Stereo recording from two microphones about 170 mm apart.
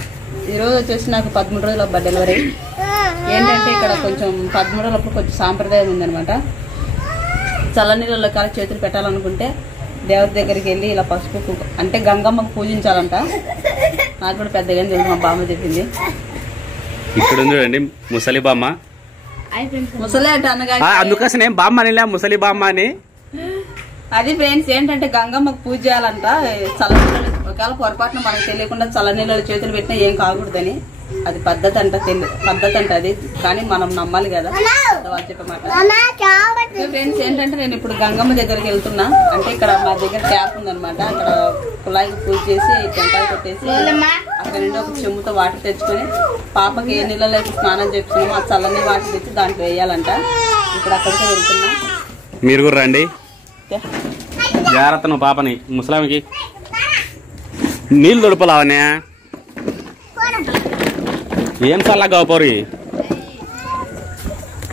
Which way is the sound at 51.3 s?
50° right (ahead or behind).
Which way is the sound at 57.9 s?
Centre (ahead or behind).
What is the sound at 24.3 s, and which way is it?
Speech, 40° right (ahead or behind).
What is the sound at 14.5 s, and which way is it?
Speech, 10° right (ahead or behind).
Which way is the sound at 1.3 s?
5° right (ahead or behind).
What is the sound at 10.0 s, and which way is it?
Speech, 35° right (ahead or behind).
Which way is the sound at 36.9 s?
40° right (ahead or behind).